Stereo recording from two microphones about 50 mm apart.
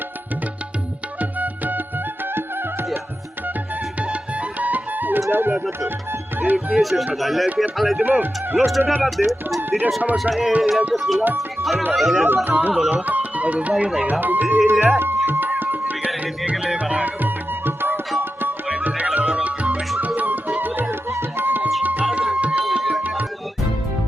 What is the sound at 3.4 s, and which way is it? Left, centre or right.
Music, right.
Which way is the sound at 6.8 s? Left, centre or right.
Centre.